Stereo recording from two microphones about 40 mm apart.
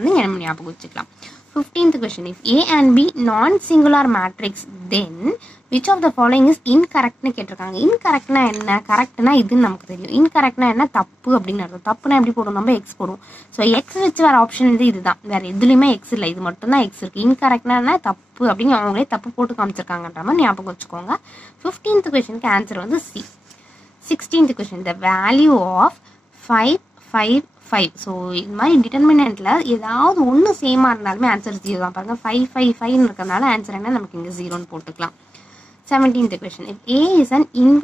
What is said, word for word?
நம்ம ஞாபகம் வச்சுக்கலாம். fifteenth question, if A and B non-singular matrix, then which of the following is incorrect னு கேட்டிருக்காங்க. இன்கரெக்ட்னா என்ன, கரெக்ட்னா இதுன்னு நமக்கு தெரியும். இன்கரெக்ட்னா என்ன, தப்பு அப்படின்னு அர்த்தம். தப்புனா எப்படி போடும், நம்ம எக்ஸ் போடுவோம். ஸோ எக்ஸ் வச்சு வர ஆப்ஷன் வந்து இதுதான், வேற எதுலையுமே எக்ஸ் இல்லை, இது மட்டும் தான் எக்ஸ் இருக்கு. இன்கரெக்ட்னா என்ன, தப்பு அப்படின்னு அவங்களே தப்பு போட்டு காமிச்சிருக்காங்கன்ற மாதிரி ஞாபகம் வச்சுக்கோங்க. fifteenth questionக்கு ஆன்சர் வந்து C. sixteenth question, the value of five five five. So இது மாதிரி டிட்டர்மினன்ட்ல ஏதாவது ஒன்று சேமா இருந்தாலுமே ஆன்சர் ஜீரோ தான். பாருங்க ஃபைவ் ஃபைவ் ஃபைவ்னு இருக்கிறதுனால ஆன்சர் என்ன, நமக்கு இங்கே ஜீரோன்னு போட்டுக்கலாம். seventeenth question, if A is an inverse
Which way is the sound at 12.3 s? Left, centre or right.
Left.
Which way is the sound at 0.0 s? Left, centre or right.
Left.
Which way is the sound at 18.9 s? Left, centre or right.
Left.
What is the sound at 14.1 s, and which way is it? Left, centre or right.
A woman's voice, left.